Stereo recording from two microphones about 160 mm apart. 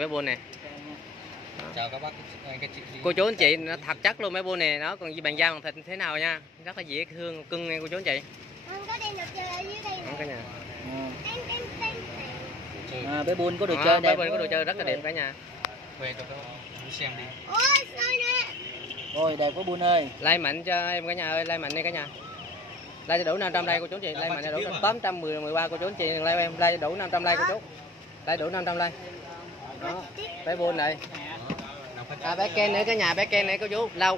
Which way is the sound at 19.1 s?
30° right (ahead or behind).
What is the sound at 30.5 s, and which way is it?
Speech, 20° left (ahead or behind).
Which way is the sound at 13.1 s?
30° right (ahead or behind).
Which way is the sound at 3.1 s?
Centre (ahead or behind).